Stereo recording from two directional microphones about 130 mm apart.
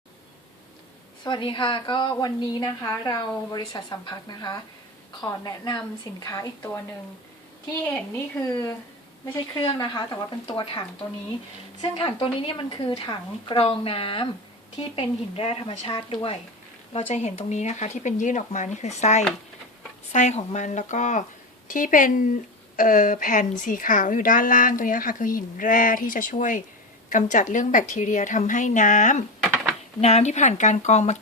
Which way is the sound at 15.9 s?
40° left (ahead or behind).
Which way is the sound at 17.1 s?
60° left (ahead or behind).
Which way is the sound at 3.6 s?
45° left (ahead or behind).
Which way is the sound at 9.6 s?
30° left (ahead or behind).